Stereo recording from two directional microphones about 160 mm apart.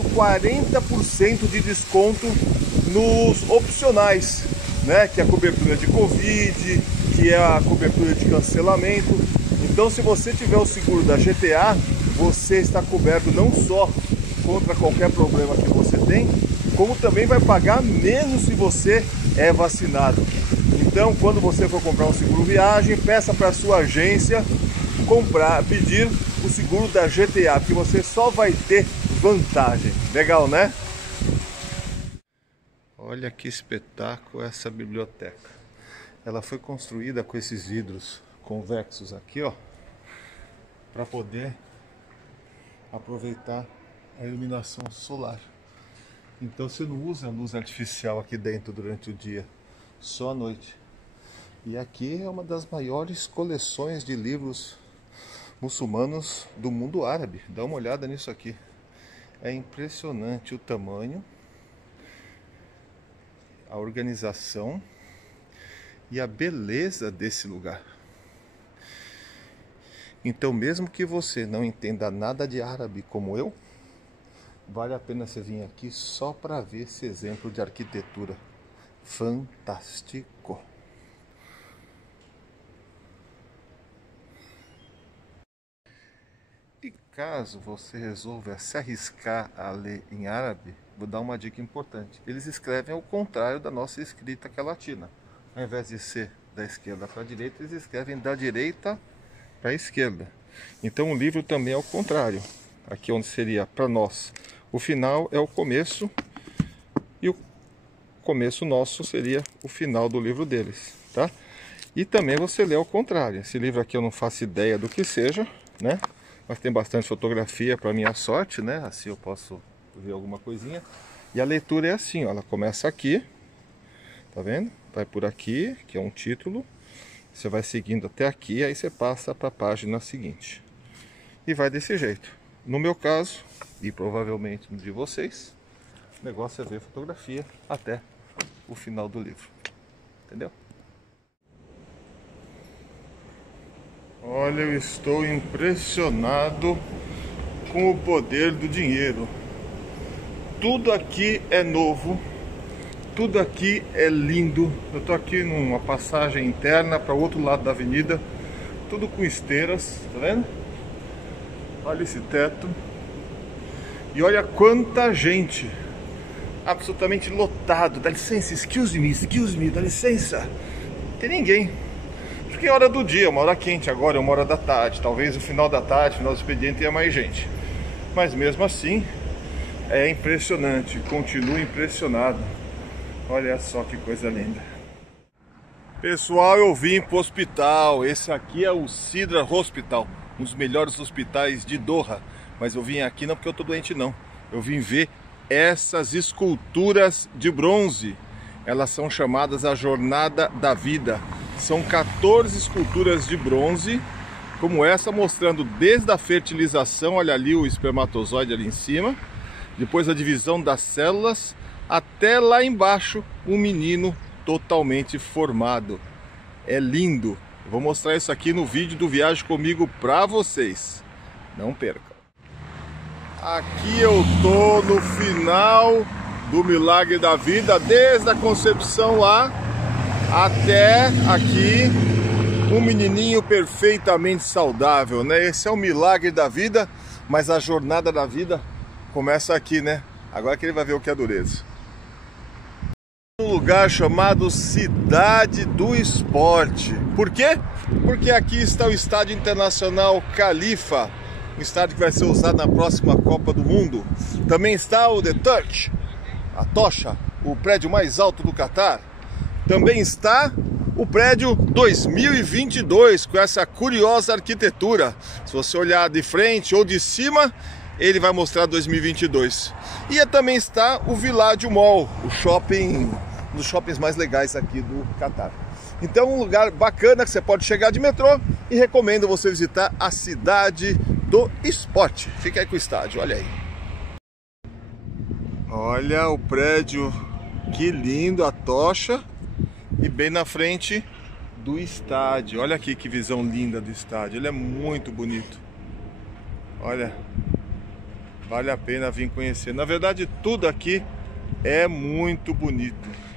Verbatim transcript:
quarenta por cento de desconto nos opcionais, né? Que é a cobertura de Covid, que é a cobertura de cancelamento. Então, se você tiver o seguro da G T A, você está coberto não só contra qualquer problema que você tem, como também vai pagar menos se você é vacinado. Então, quando você for comprar um seguro viagem, peça para a sua agência comprar, pedir o seguro da G T A, que você só vai ter vantagem. Legal, né? Olha que espetáculo essa biblioteca. Ela foi construída com esses vidros convexos aqui, ó, para poder aproveitar a iluminação solar. Então você não usa a luz artificial aqui dentro durante o dia, só à noite. E aqui é uma das maiores coleções de livros muçulmanos do mundo árabe. Dá uma olhada nisso aqui. É impressionante o tamanho, a organização e a beleza desse lugar. Então, mesmo que você não entenda nada de árabe como eu, vale a pena você vir aqui só para ver esse exemplo de arquitetura. Fantástico! E caso você resolva se arriscar a ler em árabe, vou dar uma dica importante. Eles escrevem ao contrário da nossa escrita, que é latina. Ao invés de ser da esquerda para a direita, eles escrevem da direita para a esquerda. Então o livro também é ao contrário. Aqui onde seria para nós o final é o começo, e o começo nosso seria o final do livro deles, tá? E também você lê ao contrário. Esse livro aqui eu não faço ideia do que seja, né? Mas tem bastante fotografia para minha sorte, né? Assim eu posso ver alguma coisinha. E a leitura é assim, ó, ela começa aqui, tá vendo? Vai por aqui, que é um título. Você vai seguindo até aqui, aí você passa para a página seguinte. E vai desse jeito. No meu caso, e provavelmente no de vocês, o negócio é ver fotografia até o final do livro. Entendeu? Olha, eu estou impressionado com o poder do dinheiro. Tudo aqui é novo. Tudo aqui é lindo. Eu tô aqui numa passagem interna para o outro lado da avenida. Tudo com esteiras, tá vendo? Olha esse teto. E olha quanta gente. Absolutamente lotado. Dá licença, excuse me, excuse me, dá licença. Não tem ninguém. Porque é hora do dia, uma hora quente, agora é uma hora da tarde. Talvez no final da tarde, no final do expediente, tenha mais gente. Mas mesmo assim, é impressionante. Continuo impressionado. Olha só que coisa linda. Pessoal, eu vim pro hospital. Esse aqui é o Sidra Hospital, um dos melhores hospitais de Doha. Mas eu vim aqui não porque eu tô doente não. Eu vim ver essas esculturas de bronze. Elas são chamadas a Jornada da Vida. São quatorze esculturas de bronze, como essa, mostrando desde a fertilização, olha ali o espermatozoide ali em cima, depois a divisão das células, até lá embaixo um menino totalmente formado. É lindo. Eu vou mostrar isso aqui no vídeo do Viaje Comigo para vocês. Não perca. Aqui eu tô no final do Milagre da Vida, desde a concepção lá até aqui, um menininho perfeitamente saudável, né? Esse é o Milagre da Vida, mas a Jornada da Vida começa aqui, né? Agora que ele vai ver o que é dureza. Um lugar chamado Cidade do Esporte. Por quê? Porque aqui está o Estádio Internacional Khalifa, um estádio que vai ser usado na próxima Copa do Mundo. Também está o The Touch, a tocha, o prédio mais alto do Catar. Também está o prédio dois mil e vinte e dois, com essa curiosa arquitetura. Se você olhar de frente ou de cima, ele vai mostrar dois mil e vinte e dois. E também está o Villaggio Mall, o shopping, um dos shoppings mais legais aqui do Catar. Então, um lugar bacana que você pode chegar de metrô, e recomendo você visitar a Cidade do Esporte. Fica aí com o estádio, olha aí. Olha o prédio, que lindo, a tocha. E bem na frente do estádio. Olha aqui que visão linda do estádio. Ele é muito bonito. Olha, vale a pena vir conhecer. Na verdade, tudo aqui é muito bonito.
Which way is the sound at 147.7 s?
15° left (ahead or behind).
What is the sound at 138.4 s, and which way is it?
Door, 25° right (ahead or behind).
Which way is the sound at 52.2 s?
15° left (ahead or behind).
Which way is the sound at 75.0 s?
30° left (ahead or behind).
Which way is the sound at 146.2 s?
10° left (ahead or behind).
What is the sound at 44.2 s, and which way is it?
Speech, 40° right (ahead or behind).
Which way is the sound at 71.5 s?
5° left (ahead or behind).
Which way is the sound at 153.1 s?
5° left (ahead or behind).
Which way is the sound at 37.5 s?
30° left (ahead or behind).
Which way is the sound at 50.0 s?
40° left (ahead or behind).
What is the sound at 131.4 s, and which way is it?
Speech, 15° left (ahead or behind).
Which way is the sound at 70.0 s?
Centre (ahead or behind).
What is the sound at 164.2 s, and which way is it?
A man's voice, 5° left (ahead or behind).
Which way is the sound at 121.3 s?
15° left (ahead or behind).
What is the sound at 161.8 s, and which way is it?
Speech, 5° right (ahead or behind).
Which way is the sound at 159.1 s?
5° left (ahead or behind).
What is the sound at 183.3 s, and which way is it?
Speech, 5° left (ahead or behind).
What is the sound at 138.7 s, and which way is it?
Speech, centre (ahead or behind).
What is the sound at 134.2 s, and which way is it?
Speech, centre (ahead or behind).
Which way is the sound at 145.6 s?
5° right (ahead or behind).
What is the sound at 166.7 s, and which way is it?
Speech, 5° left (ahead or behind).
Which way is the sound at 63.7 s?
10° right (ahead or behind).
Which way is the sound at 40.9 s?
40° right (ahead or behind).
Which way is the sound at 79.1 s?
Centre (ahead or behind).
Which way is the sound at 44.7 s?
25° right (ahead or behind).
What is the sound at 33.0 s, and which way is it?
Speech, 5° right (ahead or behind).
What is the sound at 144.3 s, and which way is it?
Speech, 10° left (ahead or behind).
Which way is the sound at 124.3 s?
5° right (ahead or behind).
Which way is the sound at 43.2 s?
60° right (ahead or behind).